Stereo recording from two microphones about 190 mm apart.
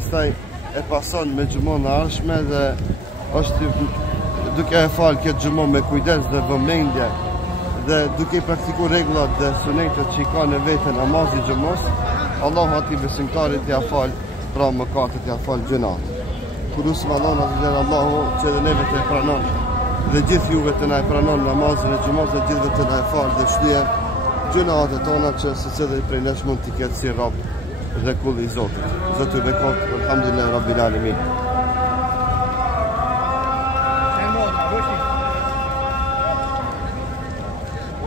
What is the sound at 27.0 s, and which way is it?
A man's voice, 10° left (ahead or behind).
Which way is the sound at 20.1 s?
10° left (ahead or behind).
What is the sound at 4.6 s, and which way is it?
A man's voice, 5° left (ahead or behind).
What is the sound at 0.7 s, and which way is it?
A man's voice, 15° left (ahead or behind).